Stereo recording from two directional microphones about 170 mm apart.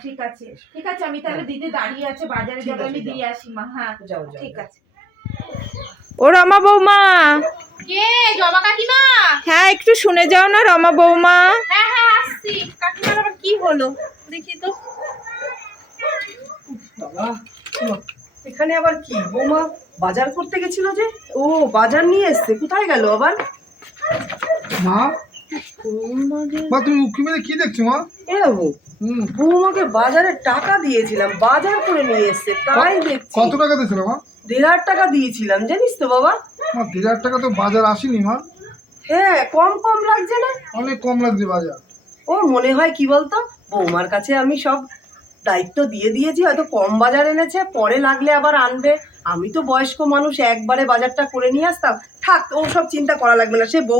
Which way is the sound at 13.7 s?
5° left (ahead or behind).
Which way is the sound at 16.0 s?
75° left (ahead or behind).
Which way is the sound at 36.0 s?
5° right (ahead or behind).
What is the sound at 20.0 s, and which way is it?
Speech, 15° right (ahead or behind).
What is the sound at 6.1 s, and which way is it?
A woman's voice, centre (ahead or behind).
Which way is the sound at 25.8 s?
40° right (ahead or behind).